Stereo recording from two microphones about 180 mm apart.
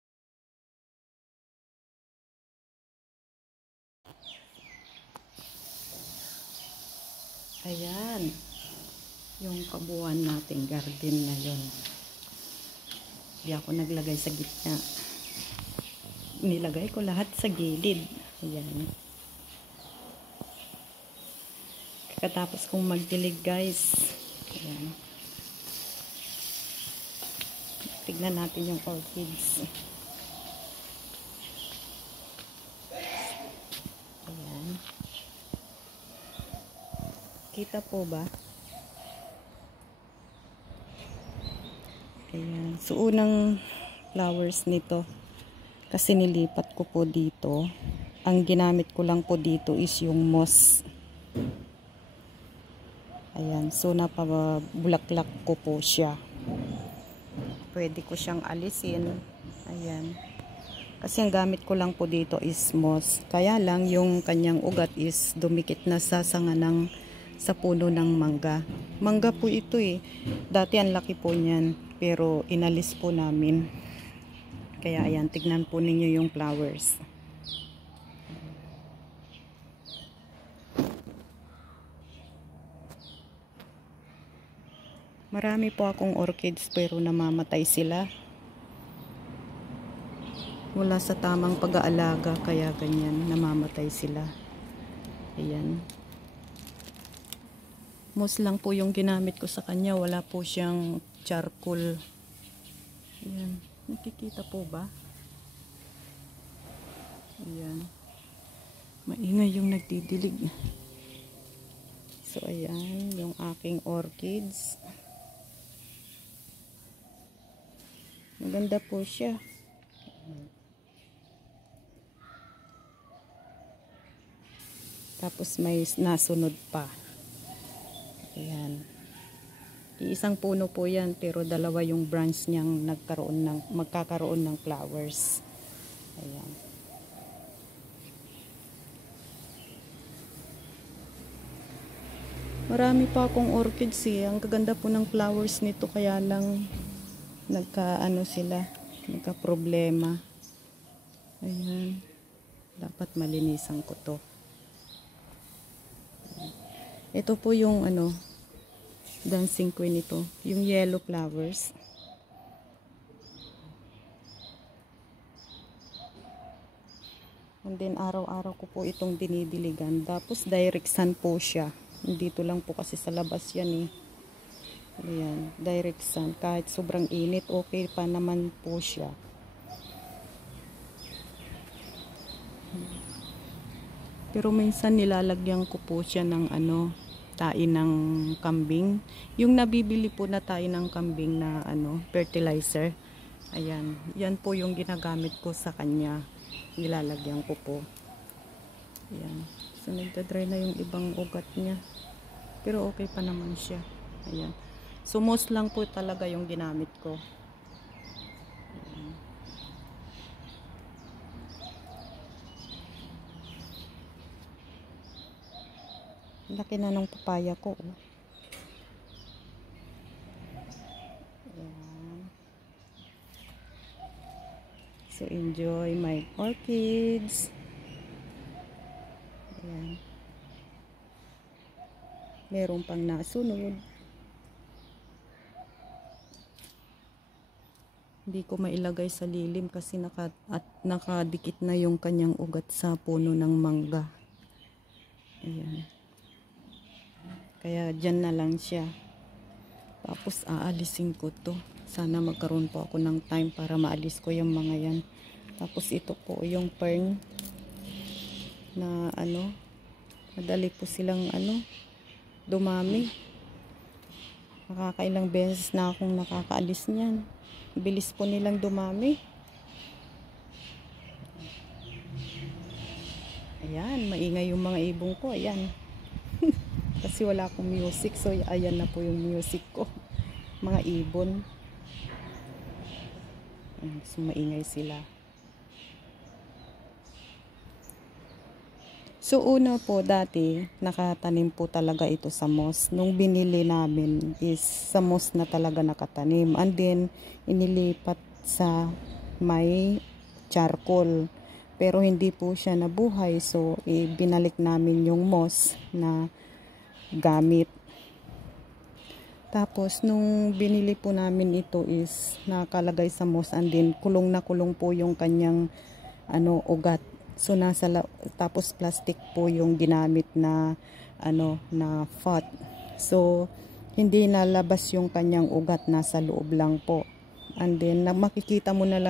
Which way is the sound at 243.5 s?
20° left (ahead or behind).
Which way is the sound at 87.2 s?
15° left (ahead or behind).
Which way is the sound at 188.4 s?
Centre (ahead or behind).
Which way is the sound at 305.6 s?
20° left (ahead or behind).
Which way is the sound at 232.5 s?
Centre (ahead or behind).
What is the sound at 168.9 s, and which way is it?
Speech, 5° left (ahead or behind).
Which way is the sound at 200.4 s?
15° left (ahead or behind).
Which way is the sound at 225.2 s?
5° left (ahead or behind).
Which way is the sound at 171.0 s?
15° left (ahead or behind).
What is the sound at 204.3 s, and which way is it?
Speech, 35° left (ahead or behind).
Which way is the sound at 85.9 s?
15° left (ahead or behind).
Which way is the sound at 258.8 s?
Centre (ahead or behind).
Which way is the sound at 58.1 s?
5° left (ahead or behind).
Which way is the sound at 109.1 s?
Centre (ahead or behind).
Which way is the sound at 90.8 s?
20° left (ahead or behind).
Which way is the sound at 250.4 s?
5° left (ahead or behind).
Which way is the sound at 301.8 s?
15° left (ahead or behind).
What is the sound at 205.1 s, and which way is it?
Speech, 10° left (ahead or behind).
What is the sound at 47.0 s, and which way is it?
Speech, 35° left (ahead or behind).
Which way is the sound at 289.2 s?
15° left (ahead or behind).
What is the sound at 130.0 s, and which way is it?
Speech, centre (ahead or behind).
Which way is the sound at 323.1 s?
35° left (ahead or behind).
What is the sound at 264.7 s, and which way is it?
Speech, 10° left (ahead or behind).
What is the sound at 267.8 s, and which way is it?
Speech, 5° left (ahead or behind).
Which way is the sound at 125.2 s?
15° left (ahead or behind).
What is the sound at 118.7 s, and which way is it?
Speech, 15° left (ahead or behind).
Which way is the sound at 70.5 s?
10° left (ahead or behind).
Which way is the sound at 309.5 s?
25° left (ahead or behind).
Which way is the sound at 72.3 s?
Centre (ahead or behind).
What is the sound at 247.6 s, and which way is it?
Speech, centre (ahead or behind).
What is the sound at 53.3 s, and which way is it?
Speech, 25° left (ahead or behind).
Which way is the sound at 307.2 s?
15° left (ahead or behind).